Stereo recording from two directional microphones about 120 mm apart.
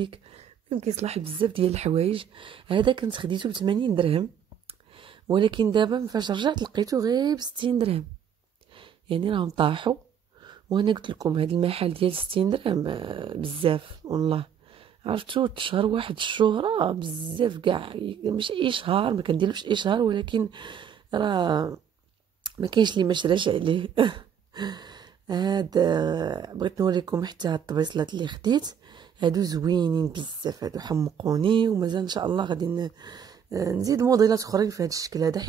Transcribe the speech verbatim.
المهم كيصلح بزاف ديال الحوايج. هذا كنت خديته ب ثمانين درهم، ولكن دابا فاش رجعت لقيته غير ب ستين درهم، يعني راهم طاحوا. وانا قلت لكم هذا المحل ديال ستين درهم بزاف والله. عرفتوا تشهر واحد الشهره بزاف كاع، مش اي شهر ما كنديروش اي شهر، ولكن راه ما كاينش اللي ما شراش عليه. هذا بغيت نوريكم حتى هاد الطبيصلات اللي خديت، هادو زوينين بزاف، هادو حمقوني، ومازال ان شاء الله غادي نزيد موديلات اخرين في هذا الشكل هذا.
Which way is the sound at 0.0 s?
50° right (ahead or behind).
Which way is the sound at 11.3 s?
50° right (ahead or behind).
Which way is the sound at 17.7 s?
45° right (ahead or behind).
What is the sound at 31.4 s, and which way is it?
Speech, 45° right (ahead or behind).